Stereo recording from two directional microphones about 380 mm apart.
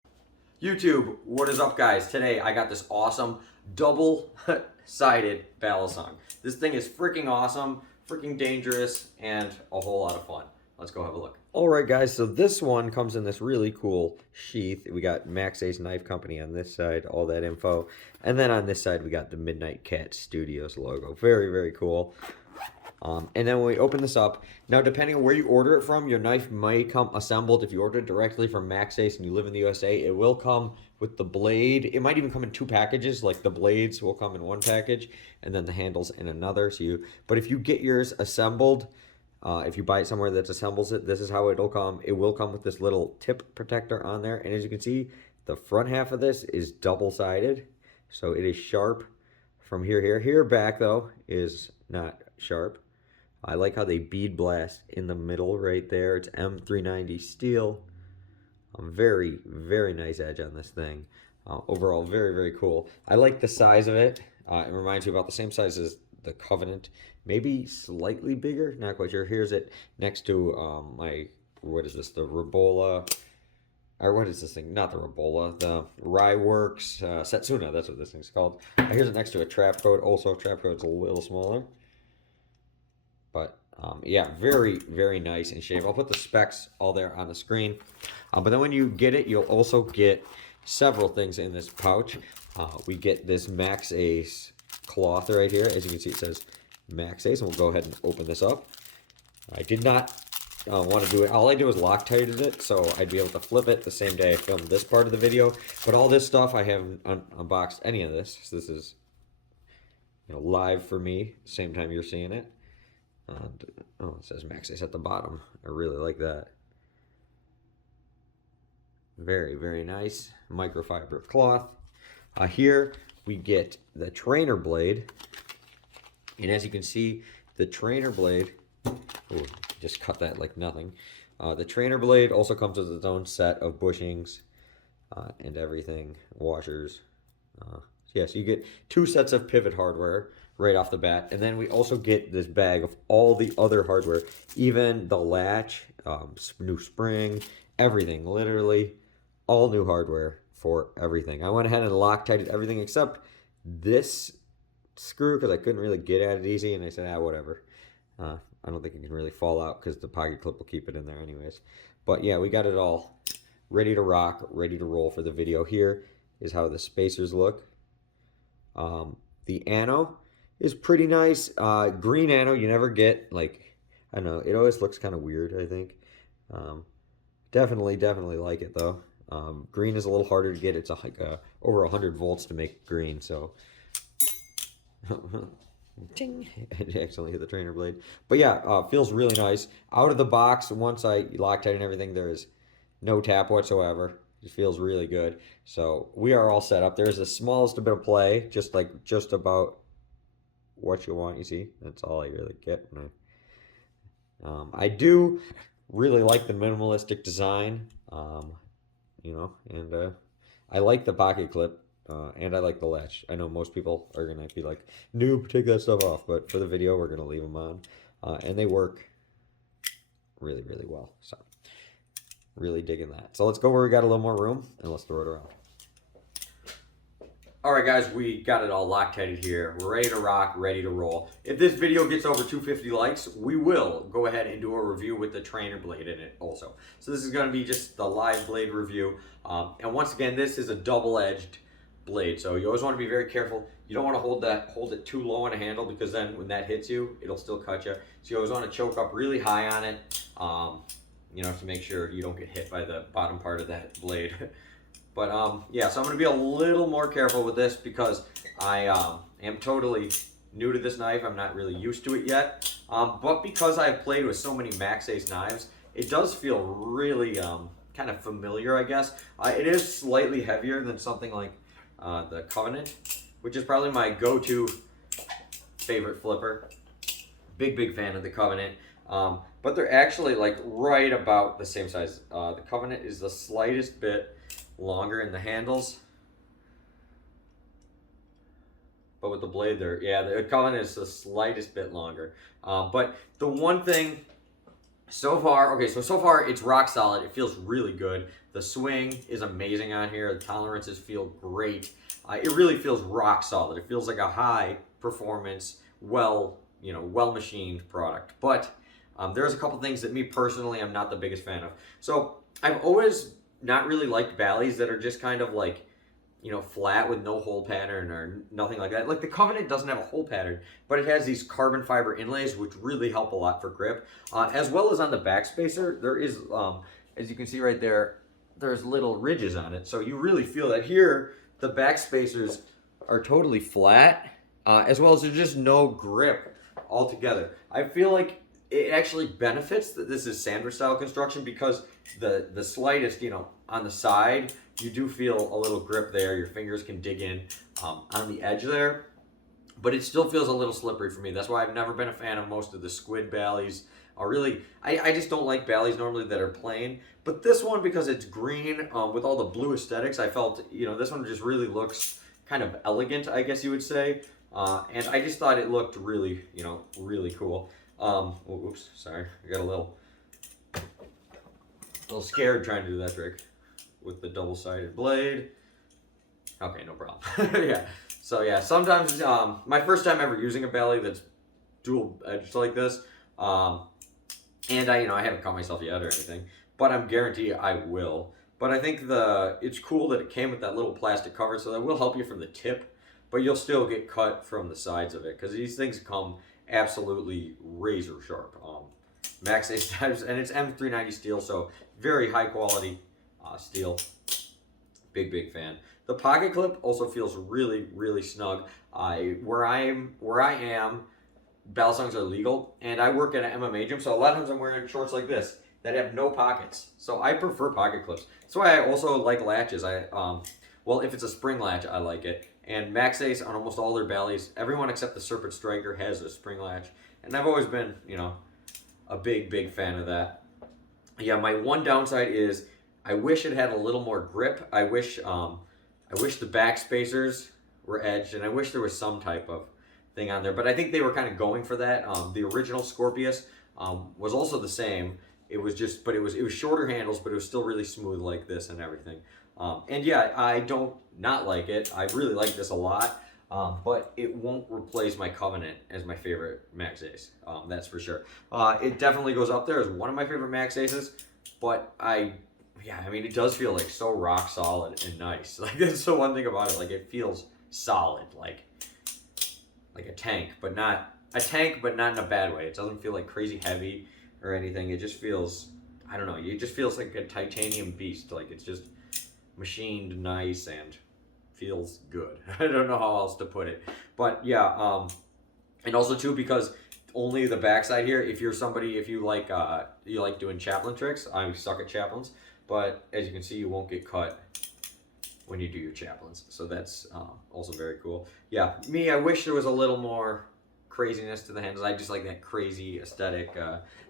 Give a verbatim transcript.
YouTube, what is up guys? Today I got this awesome double-sided Balisong. This thing is freaking awesome, freaking dangerous, and a whole lot of fun. Let's go have a look. Alright guys, so this one comes in this really cool sheath. We got Max Ace Knife Company on this side, all that info. And then on this side we got the Midnight Cat Studios logo. Very, very cool. Um, and then when we open this up, now depending on where you order it from, your knife might come assembled. If you order it directly from Max Ace and you live in the U S A, it will come with the blade. It might even come in two packages, like the blades will come in one package and then the handles in another. So you, but if you get yours assembled, uh, if you buy it somewhere that assembles it, this is how it'll come. It will come with this little tip protector on there. And as you can see, the front half of this is double-sided. So it is sharp from here, here. Here back, though, is not sharp. I like how they bead blast in the middle right there. It's M three ninety steel. Um, very, very nice edge on this thing. Uh, overall, very, very cool. I like the size of it. Uh, it reminds me about the same size as the Covenant. Maybe slightly bigger. Not quite sure. Here's it next to um, my, what is this? The Rabola. Or what is this thing? Not the Rabola. The Ryworks uh, Setsuna. That's what this thing's called. Uh, here's it next to a trap code. Also, trap code's a little smaller. But, um, yeah, very, very nice in shape. I'll put the specs all there on the screen. Uh, but then when you get it, you'll also get several things in this pouch. Uh, we get this Max Ace cloth right here. As you can see, it says Max Ace. And we'll go ahead and open this up. I did not uh, want to do it. All I did was Loctited it, so I'd be able to flip it the same day I filmed this part of the video. But all this stuff, I haven't un unboxed any of this. So this is, you know, live for me, same time you're seeing it. And, oh, it says Max Ace at the bottom. I really like that. Very, very nice. Microfiber cloth. Uh, here we get the trainer blade. And as you can see, the trainer blade... Oh, just cut that like nothing. Uh, the trainer blade also comes with its own set of bushings uh, and everything. Washers. Uh, so yeah, so you get two sets of pivot hardware right off the bat, and then we also get this bag of all the other hardware, even the latch, um, new spring, everything, literally all new hardware for everything. I went ahead and Loctited everything except this screw because I couldn't really get at it easy, and I said, ah, whatever. Uh, I don't think it can really fall out because the pocket clip will keep it in there anyways. But yeah, we got it all ready to rock, ready to roll for the video. Here is how the spacers look. Um, the ano is pretty nice. Uh, green ano you never get. Like, I don't know. It always looks kind of weird, I think. Um, definitely, definitely like it, though. Um, green is a little harder to get. It's a, like a, over one hundred volts to make green, so... Ting! I accidentally hit the trainer blade. But yeah, uh, feels really nice. Out of the box, once I Loctite and everything, there is no tap whatsoever. It feels really good. So we are all set up. There's the smallest bit of play, just like just about what you want. You see, that's all I really get. Um, I do really like the minimalistic design, um, you know, and uh, I like the pocket clip. Uh, and I like the latch. I know most people are going to be like, noob, take that stuff off. But for the video, we're going to leave them on. Uh, and they work really, really well. So, really digging that. So, let's go where we got a little more room, and let's throw it around. Alright guys, we got it all Loctited here. We're ready to rock, ready to roll. If this video gets over two hundred fifty likes, we will go ahead and do a review with the trainer blade in it also. So, this is going to be just the live blade review. Um, and once again, this is a double-edged blade, so you always want to be very careful. You don't want to hold that hold it too low on a handle because then when that hits you, it'll still cut you. So you always want to choke up really high on it, um, you know, to make sure you don't get hit by the bottom part of that blade. But um, yeah, so I'm going to be a little more careful with this because I um, am totally new to this knife. I'm not really used to it yet. Um, but because I've played with so many Max Ace knives, it does feel really um, kind of familiar, I guess. Uh, it is slightly heavier than something like uh, the Covenant, which is probably my go-to favorite flipper. Big, big fan of the Covenant. Um, but they're actually like right about the same size. Uh, the Covenant is the slightest bit longer in the handles, but with the blade there, yeah, the Covenant is the slightest bit longer. Um, but the one thing so far, okay, so so far it's rock solid. It feels really good. The swing is amazing on here. The tolerances feel great. Uh, it really feels rock solid. It feels like a high performance, well, you know, well machined product. But um, there's a couple things that me personally I'm not the biggest fan of. So I've always not really liked Balleys that are just kind of like, you know, flat with no hole pattern or nothing like that. Like the Covenant doesn't have a hole pattern, but it has these carbon fiber inlays which really help a lot for grip. Uh, as well as on the backspacer, there is, um, as you can see right there, there's little ridges on it. So you really feel that here, the backspacers are totally flat, uh, as well as there's just no grip altogether. I feel like it actually benefits that this is sandwich style construction because the, the slightest, you know, on the side, you do feel a little grip there. Your fingers can dig in um, on the edge there, but it still feels a little slippery for me. That's why I've never been a fan of most of the squid Balleys. Or really, I, I just don't like Balleys normally that are plain. But this one, because it's green um, with all the blue aesthetics, I felt, you know, this one just really looks kind of elegant, I guess you would say. Uh, and I just thought it looked really, you know, really cool. Um, oh, oops, sorry, I got a little, a little scared trying to do that trick with the double-sided blade. Okay, no problem. Yeah, so yeah, sometimes, um, my first time ever using a Balley that's dual-edged like this, um, and I, you know, I haven't caught myself yet or anything, but I'm guaranteed I will. But I think the, it's cool that it came with that little plastic cover, so that will help you from the tip, but you'll still get cut from the sides of it, because these things come absolutely razor sharp. Um, Max Ace knives, and it's M three ninety steel, so very high quality uh, steel. Big, big fan. The pocket clip also feels really, really snug. I uh, where I'm where I am, Balisongs are legal, and I work at an M M A gym, so a lot of times I'm wearing shorts like this that have no pockets. So I prefer pocket clips. That's why I also like latches. I um, well, if it's a spring latch, I like it. And Max Ace, on almost all their Balleys, everyone except the Serpent Striker has a spring latch. And I've always been, you know, a big, big fan of that. Yeah, my one downside is I wish it had a little more grip. I wish um, I wish the back spacers were edged, and I wish there was some type of thing on there. But I think they were kind of going for that. Um, the original Scorpius um, was also the same. It was just, but it was it was shorter handles, but it was still really smooth like this and everything. Um, and yeah, I don't not like it. I really like this a lot, um, but it won't replace my Covenant as my favorite Max Ace. Um, that's for sure. Uh, it definitely goes up there as one of my favorite Max Aces, but I, yeah, I mean, it does feel like so rock solid and nice. Like that's the one thing about it. Like it feels solid, like like a tank, but not a tank, but not in a bad way. It doesn't feel like crazy heavy or anything. It just feels, I don't know. It just feels like a titanium beast. Like it's just machined nice and feels good. I don't know how else to put it, but yeah, um and also too, because only the backside here, if you're somebody, if you like uh you like doing chaplain tricks, I suck at chaplains, but as you can see, you won't get cut when you do your chaplains, so that's uh, also very cool. Yeah, me, I wish there was a little more craziness to the handles. I just like that crazy aesthetic. uh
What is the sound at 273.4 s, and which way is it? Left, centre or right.
Speech, centre.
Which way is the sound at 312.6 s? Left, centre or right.
Centre.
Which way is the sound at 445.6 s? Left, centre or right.
Centre.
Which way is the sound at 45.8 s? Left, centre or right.
Centre.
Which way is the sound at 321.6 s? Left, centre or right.
Centre.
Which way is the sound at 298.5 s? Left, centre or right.
Centre.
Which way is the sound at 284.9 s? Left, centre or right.
Centre.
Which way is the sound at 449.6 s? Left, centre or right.
Centre.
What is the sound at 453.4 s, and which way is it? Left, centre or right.
Speech, centre.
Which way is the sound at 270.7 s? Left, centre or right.
Centre.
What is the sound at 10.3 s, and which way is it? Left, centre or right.
Speech, centre.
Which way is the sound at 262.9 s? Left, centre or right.
Centre.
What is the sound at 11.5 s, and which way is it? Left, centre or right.
Speech, centre.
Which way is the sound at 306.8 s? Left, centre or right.
Centre.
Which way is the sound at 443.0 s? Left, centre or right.
Centre.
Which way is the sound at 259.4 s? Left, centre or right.
Centre.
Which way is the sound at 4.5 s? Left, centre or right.
Centre.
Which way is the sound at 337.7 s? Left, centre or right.
Centre.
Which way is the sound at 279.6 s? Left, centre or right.
Centre.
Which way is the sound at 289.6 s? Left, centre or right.
Centre.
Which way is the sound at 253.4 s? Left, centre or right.
Centre.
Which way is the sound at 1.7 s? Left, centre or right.
Centre.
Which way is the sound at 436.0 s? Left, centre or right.
Centre.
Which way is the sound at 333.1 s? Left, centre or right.
Left.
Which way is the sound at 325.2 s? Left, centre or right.
Centre.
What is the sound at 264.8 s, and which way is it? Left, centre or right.
Speech, centre.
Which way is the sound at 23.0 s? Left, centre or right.
Centre.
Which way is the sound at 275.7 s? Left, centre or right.
Centre.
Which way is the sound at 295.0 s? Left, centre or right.
Centre.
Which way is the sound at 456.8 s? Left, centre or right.
Centre.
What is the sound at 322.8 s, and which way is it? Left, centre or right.
Speech, centre.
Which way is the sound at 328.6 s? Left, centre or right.
Centre.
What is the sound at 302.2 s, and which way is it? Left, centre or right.
Speech, centre.